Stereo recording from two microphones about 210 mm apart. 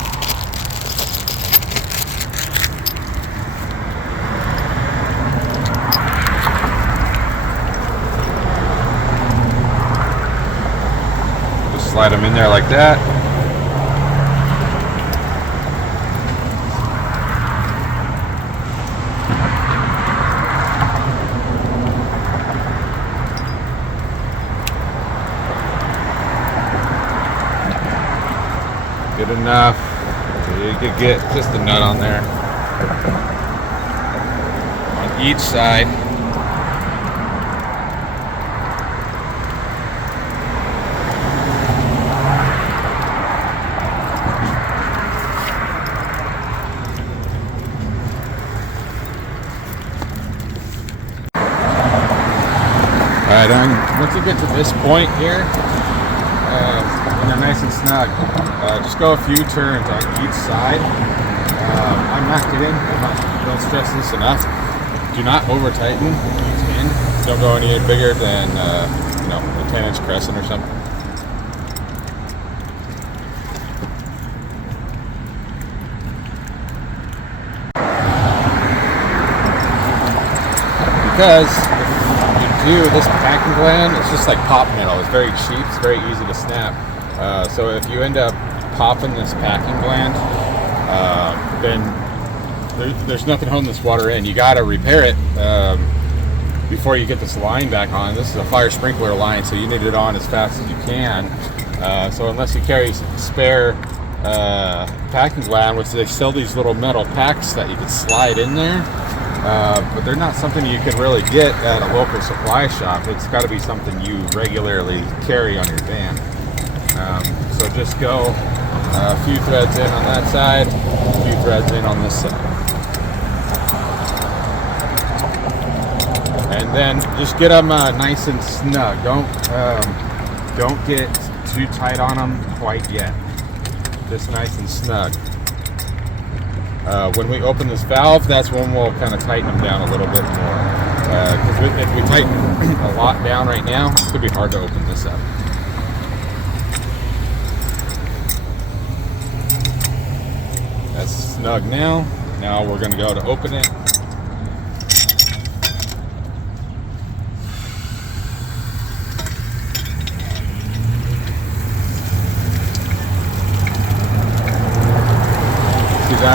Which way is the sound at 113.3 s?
15° right (ahead or behind).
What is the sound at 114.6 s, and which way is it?
Speech, 15° right (ahead or behind).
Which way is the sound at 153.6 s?
Centre (ahead or behind).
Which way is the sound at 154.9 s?
15° right (ahead or behind).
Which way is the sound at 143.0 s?
20° right (ahead or behind).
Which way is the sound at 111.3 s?
20° right (ahead or behind).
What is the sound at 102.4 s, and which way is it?
Speech, 20° right (ahead or behind).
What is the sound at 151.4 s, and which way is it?
Speech, 20° right (ahead or behind).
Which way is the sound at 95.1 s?
25° right (ahead or behind).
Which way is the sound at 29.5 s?
10° right (ahead or behind).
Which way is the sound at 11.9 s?
5° right (ahead or behind).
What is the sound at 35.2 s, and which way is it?
Speech, centre (ahead or behind).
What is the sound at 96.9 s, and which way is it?
Speech, 20° right (ahead or behind).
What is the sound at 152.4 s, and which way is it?
Speech, 35° right (ahead or behind).